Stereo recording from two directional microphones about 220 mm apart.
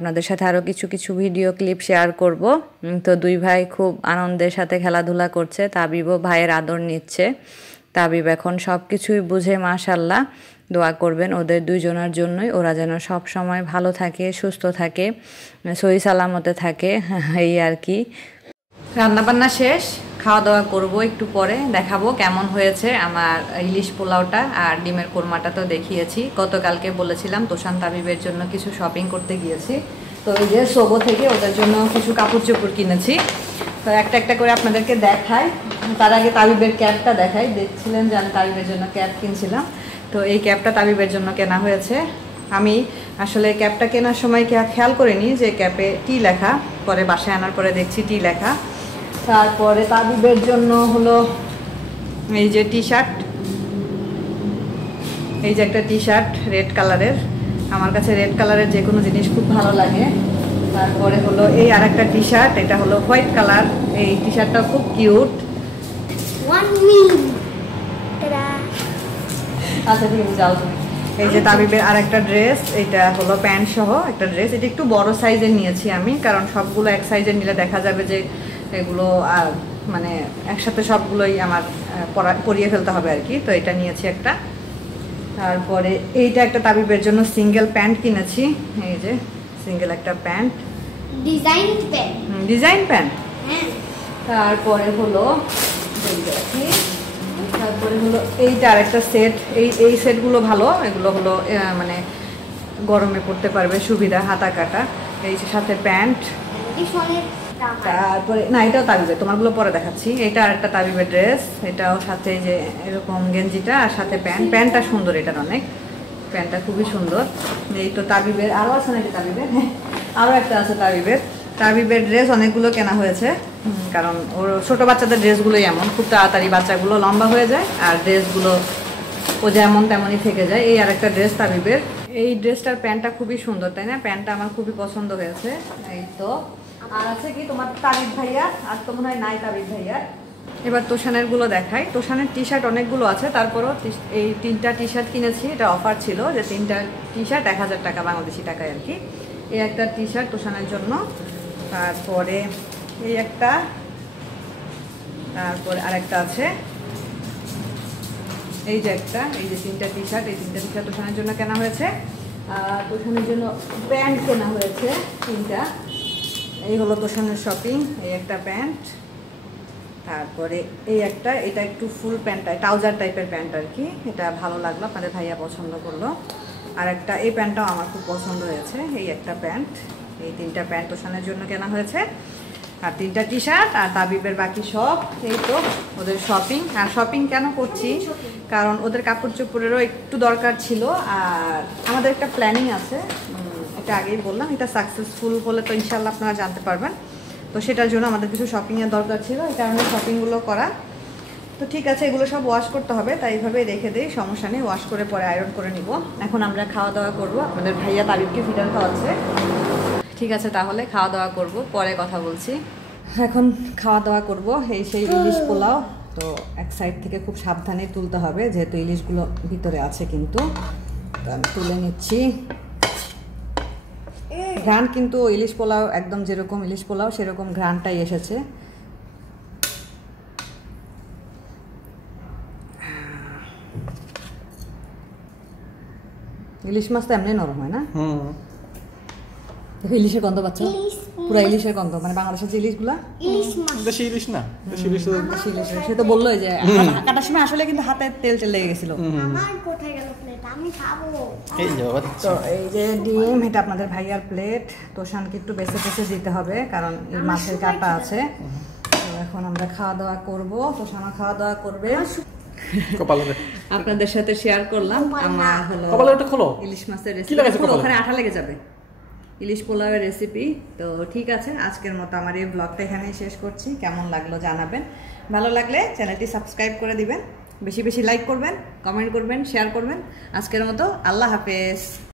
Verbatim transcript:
আপনাদের সাথে আরও কিছু কিছু ভিডিও ক্লিপ শেয়ার করব। তো দুই ভাই খুব আনন্দের সাথে খেলাধুলা করছে, তাবিবও ভাইয়ের আদর নিচ্ছে। তাবিব এখন সব কিছুই বুঝে, মাশাল্লাহ। দোয়া করবেন ওদের দুইজনের জন্যই, ওরা যেন সব সময় ভালো থাকে, সুস্থ থাকে, সহি সালামতে থাকে, এই আর কি। রান্নাবান্না শেষ, খাওয়া দাওয়া করব একটু পরে, দেখাবো কেমন হয়েছে আমার ইলিশ পোলাওটা আর ডিমের কোরমাটা। তো দেখিয়েছি, গতকালকে বলেছিলাম তোষান তাবিবের জন্য কিছু শপিং করতে গিয়েছি। তো এই যে সোবো থেকে ওদের জন্য কিছু কাপড় চোপড় কিনেছি। তো একটা একটা করে আপনাদেরকে দেখাই। তার আগে তাবিবের ক্যাপটা দেখাই। দেখছিলেন যে আমি তাবিবের জন্য ক্যাপ কিনছিলাম। তো এই ক্যাপটা তাবিবের জন্য কেনা হয়েছে। আমি আসলে ক্যাপটা কেনার সময় খেয়াল করিনি যে ক্যাপে টি লেখা, পরে বাসায় আনার পরে দেখছি টি লেখা। তারপরে তাবিবের জন্য হলো এই যে টি শার্ট, এই যে একটা টি শার্ট রেড কালারের, আমার কাছে রেড কালারের যে কোনো জিনিস খুব ভালো লাগে। তারপরে হলো এই আর একটা টি শার্ট, এটা হলো হোয়াইট কালার, এই টি শার্টটা খুব কিউট। আচ্ছা ঠিক আছে, যাও তুমি। এই যে তাবিবের আর একটা ড্রেস, এটা হলো প্যান্ট সহ একটা ড্রেস। এটা একটু বড় সাইজের নিয়েছি আমি, কারণ সবগুলো এক সাইজের নিলে দেখা যাবে যে এগুলো আর মানে একসাথে সবগুলোই আমার পরিয়ে ফেলতে হবে আর কি। তো এটা নিয়েছি একটা। তারপরে এইটা একটা তাবিবের জন্য সিঙ্গেল প্যান্ট কিনেছি, এই যে সিঙ্গেল একটা pant, design pant, design pant. তারপরে হলো তারপরে হলো এইটা আর একটা সেট। এই এই সেটগুলো ভালো, এগুলো হলো মানে গরমে পড়তে পারবে, সুবিধা, হাতা কাটা। এই সাথে প্যান্ট। তারপরে না, এটাও তাবিবের, তোমারগুলো পরে দেখাচ্ছি। এটা আর একটা তাবিবের ড্রেস, এটাও সাথে যে এরকম গেঞ্জিটা আর সাথে প্যান্ট। প্যান্টটা সুন্দর, এটার অনেক, প্যান্টটা খুবই সুন্দর। এই তো তাবিবের আরও আছে নাকি তাবিবের? হ্যাঁ, আরও একটা আছে তাবিবের। তাবিবের ড্রেস অনেকগুলো কেনা হয়েছে, কারণ ওর ছোটো বাচ্চাদের ড্রেসগুলোই এমন, খুব তাড়াতাড়ি বাচ্চাগুলো লম্বা হয়ে যায় আর ড্রেসগুলো ও যেমন তেমনই থেকে যায়। এই আর একটা ড্রেস তাবিবের। এই ড্রেসটার প্যান্টটা খুবই সুন্দর, তাই না? প্যান্টটা আমার খুবই পছন্দ হয়েছে। এই তো আর আছে কি তোমার তাবিব ভাইয়া, আর তো মনে হয় নাই তাবিব ভাইয়া। এবার তোষানের গুলো দেখাই। তোষানের টি শার্ট অনেকগুলো আছে, তারপরও এই তিনটা টি শার্ট কিনেছি। এটা অফার ছিল যে তিনটা টি শার্ট এক হাজার টাকা বাংলাদেশি টাকায় আর কি। এই একটা টি শার্ট তোষানের জন্য, তারপরে এই একটা, তারপরে আরেকটা আছে এই যে একটা, এই যে তিনটা টি শার্ট, এই তিনটা টি শার্ট তোষানের জন্য কেনা হয়েছে। আর তোষানের জন্য প্যান্ট কেনা হয়েছে তিনটা। এই হলো তোষানের শপিং। এই একটা প্যান্ট, তারপরে এই একটা, এটা একটু ফুল প্যান্ট, ট্রাউজার টাইপের প্যান্ট আর কি। এটা ভালো লাগলো, আপনাদের ভাইয়া পছন্দ করলো। আর একটা এই প্যান্টটাও আমার খুব পছন্দ হয়েছে। এই একটা প্যান্ট, এই তিনটা প্যান্ট তোষানের জন্য কেনা হয়েছে। আর তিনটা টি শার্ট আর তাবিবের বাকি সব। এই তো ওদের শপিং। আর শপিং কেন করছি, কারণ ওদের কাপড় চোপড়েরও একটু দরকার ছিল। আর আমাদের একটা প্ল্যানিং আছে, এটা আগেই বললাম, এটা সাকসেসফুল হলে তো ইনশাল্লাহ আপনারা জানতে পারবেন। তো সেটার জন্য আমাদের কিছু শপিংয়ের দরকার ছিল, এই কারণে শপিংগুলো করা। তো ঠিক আছে, এগুলো সব ওয়াশ করতে হবে, তাই এইভাবেই রেখে দিই, সমস্যা নেই। ওয়াশ করে পরে আয়রন করে নিব। এখন আমরা খাওয়া দাওয়া করবো। আপনাদের ভাইয়া তাবিবকে ফিডার খাওয়াচ্ছে। ঠিক আছে, তাহলে খাওয়া দাওয়া করব, পরে কথা বলছি। এখন খাওয়া দাওয়া করব। এই সেই ইলিশ পোলাও। তো এক সাইড থেকে খুব সাবধানে তুলতে হবে, যেহেতু ইলিশগুলো ভিতরে আছে। কিন্তু তো আমি তুলে নিচ্ছি। ঘ্রাণ কিন্তু ইলিশ পোলাও একদম যেরকম ইলিশ পোলাও সেরকম ঘ্রাণটাই এসেছে। ইলিশ মাছ তো এমনি নরম হয় না? ইলিশের গন্ধ পাচ্ছ? পুরো ইলিশের গন্ধ, মানে বাংলাদেশের যে ইলিশগুলা, দেশি ইলিশ না, দেশি ইলিশ দেশি ইলিশ। সে তো বললোই যে কাটার সময় আসলে কিন্তু হাতে তেল তেল লেগে গেছিল। আমার কোথায় গেল প্লেট? আমি খাবো। এই যে তো এই যে ডিম, এটা আপনাদের ভাইয়ার প্লেট। তোষানকে একটু বেছে বেছে দিতে হবে, কারণ এই মাছের কাটা আছে। তো এখন আমরা খাওয়া দাওয়া করবো, তোষানও খাওয়া দাওয়া করবে। আপনাদের সাথে শেয়ার করলাম আমার হলো ইলিশ মাছের রেসিপি। ওখানে আঠা লেগে যাবে। ইলিশ পোলাওয়ের রেসিপি। তো ঠিক আছে, আজকের মতো আমার এই ব্লগটা এখানেই শেষ করছি। কেমন লাগলো জানাবেন, ভালো লাগলে চ্যানেলটি সাবস্ক্রাইব করে দিবেন, বেশি বেশি লাইক করবেন, কমেন্ট করবেন, শেয়ার করবেন। আজকের মতো আল্লাহ হাফেজ।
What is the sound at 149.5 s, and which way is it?
A woman's voice, 5° right (ahead or behind).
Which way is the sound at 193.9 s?
5° right (ahead or behind).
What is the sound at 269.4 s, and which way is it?
A woman's voice, 45° right (ahead or behind).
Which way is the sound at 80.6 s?
5° right (ahead or behind).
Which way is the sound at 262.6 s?
40° right (ahead or behind).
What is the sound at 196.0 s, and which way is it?
A woman's voice, centre (ahead or behind).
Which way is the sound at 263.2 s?
30° right (ahead or behind).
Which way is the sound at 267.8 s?
45° right (ahead or behind).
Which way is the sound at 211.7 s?
Centre (ahead or behind).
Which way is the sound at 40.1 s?
5° right (ahead or behind).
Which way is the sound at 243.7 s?
Centre (ahead or behind).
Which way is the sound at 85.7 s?
Centre (ahead or behind).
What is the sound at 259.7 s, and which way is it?
Speech, 20° right (ahead or behind).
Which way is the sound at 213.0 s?
30° right (ahead or behind).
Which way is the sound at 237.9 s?
Centre (ahead or behind).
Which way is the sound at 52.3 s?
Centre (ahead or behind).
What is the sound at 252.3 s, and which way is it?
A woman's voice, 15° right (ahead or behind).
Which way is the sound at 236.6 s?
20° right (ahead or behind).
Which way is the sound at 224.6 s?
25° right (ahead or behind).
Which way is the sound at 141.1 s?
5° right (ahead or behind).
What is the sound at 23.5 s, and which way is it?
A woman's voice, centre (ahead or behind).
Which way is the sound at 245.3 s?
20° right (ahead or behind).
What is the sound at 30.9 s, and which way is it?
A woman's voice, 5° left (ahead or behind).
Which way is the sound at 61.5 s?
10° right (ahead or behind).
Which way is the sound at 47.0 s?
5° right (ahead or behind).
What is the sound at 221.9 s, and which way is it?
A woman's voice, 25° right (ahead or behind).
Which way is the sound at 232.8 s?
25° right (ahead or behind).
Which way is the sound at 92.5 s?
5° right (ahead or behind).